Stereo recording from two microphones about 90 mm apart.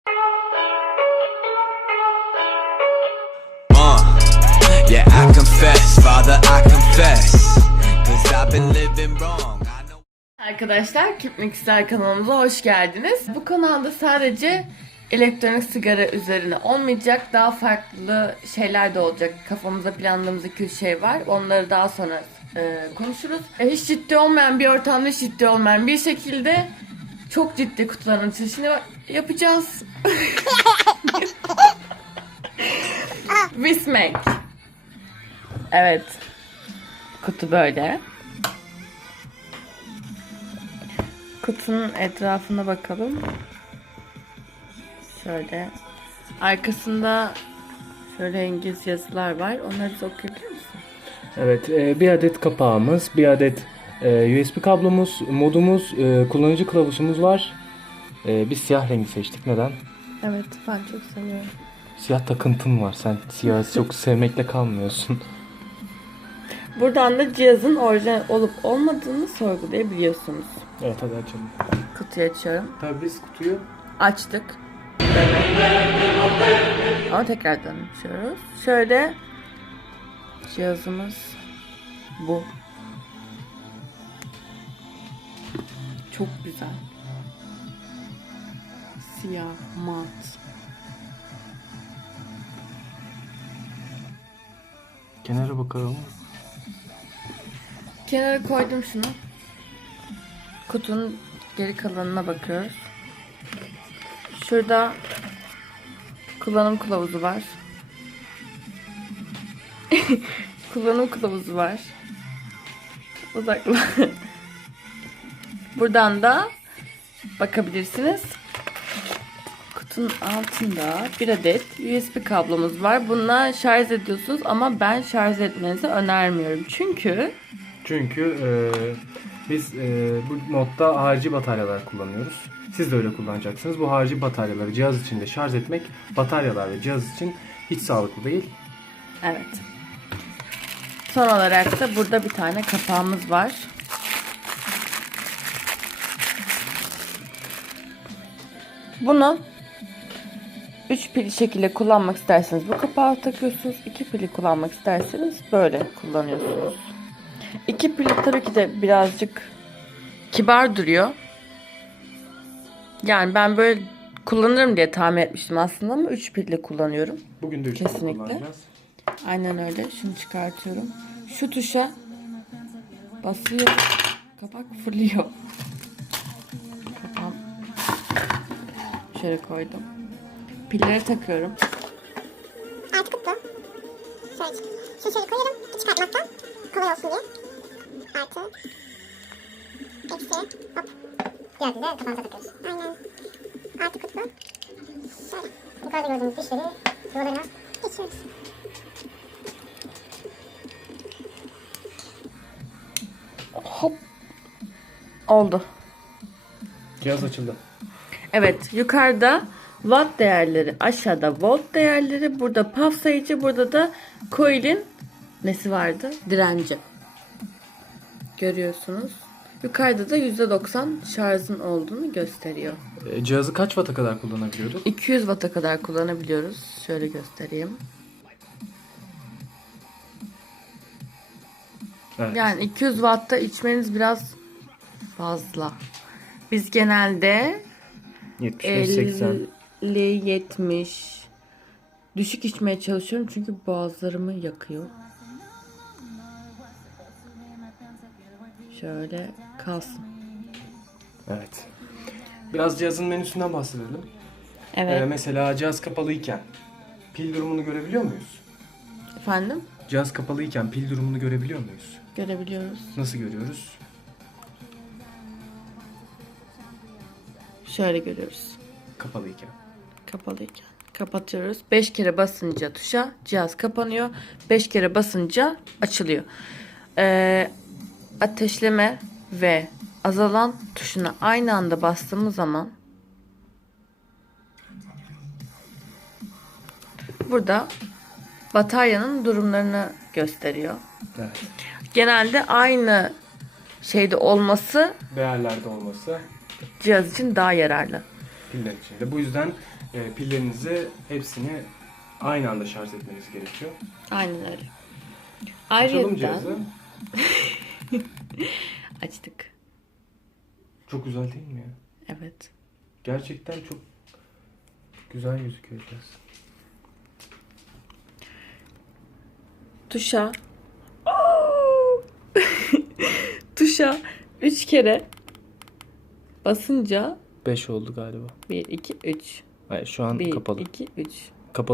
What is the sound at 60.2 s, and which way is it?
Speech, 45° right (ahead or behind).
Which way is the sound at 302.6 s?
10° right (ahead or behind).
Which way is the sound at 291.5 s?
10° right (ahead or behind).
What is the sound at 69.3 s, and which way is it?
Speech, 30° right (ahead or behind).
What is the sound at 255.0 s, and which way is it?
A man's voice, 10° left (ahead or behind).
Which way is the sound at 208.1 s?
10° right (ahead or behind).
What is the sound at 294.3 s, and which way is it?
Speech, 25° right (ahead or behind).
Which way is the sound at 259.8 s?
5° right (ahead or behind).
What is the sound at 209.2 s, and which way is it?
A woman's voice, 20° right (ahead or behind).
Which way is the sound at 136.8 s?
30° left (ahead or behind).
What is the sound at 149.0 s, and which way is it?
Speech, 10° right (ahead or behind).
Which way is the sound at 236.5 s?
35° right (ahead or behind).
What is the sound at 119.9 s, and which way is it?
A woman's voice, 10° right (ahead or behind).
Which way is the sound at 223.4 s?
15° left (ahead or behind).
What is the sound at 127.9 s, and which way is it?
Speech, 15° left (ahead or behind).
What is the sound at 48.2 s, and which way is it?
Speech, 25° right (ahead or behind).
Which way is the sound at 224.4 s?
60° right (ahead or behind).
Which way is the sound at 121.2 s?
15° right (ahead or behind).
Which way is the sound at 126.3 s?
45° right (ahead or behind).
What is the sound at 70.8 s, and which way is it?
Speech, 10° left (ahead or behind).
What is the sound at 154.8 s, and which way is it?
A woman's voice, 20° right (ahead or behind).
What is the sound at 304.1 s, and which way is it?
Speech, 90° right.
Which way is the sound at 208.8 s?
30° right (ahead or behind).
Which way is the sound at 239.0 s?
20° right (ahead or behind).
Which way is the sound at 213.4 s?
10° right (ahead or behind).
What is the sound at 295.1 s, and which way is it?
Speech, 10° right (ahead or behind).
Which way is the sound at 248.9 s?
35° right (ahead or behind).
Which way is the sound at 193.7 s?
40° right (ahead or behind).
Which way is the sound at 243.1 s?
40° right (ahead or behind).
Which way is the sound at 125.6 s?
15° right (ahead or behind).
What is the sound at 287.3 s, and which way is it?
A woman's voice, centre (ahead or behind).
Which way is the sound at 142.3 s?
30° right (ahead or behind).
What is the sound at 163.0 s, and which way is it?
Speech, 15° right (ahead or behind).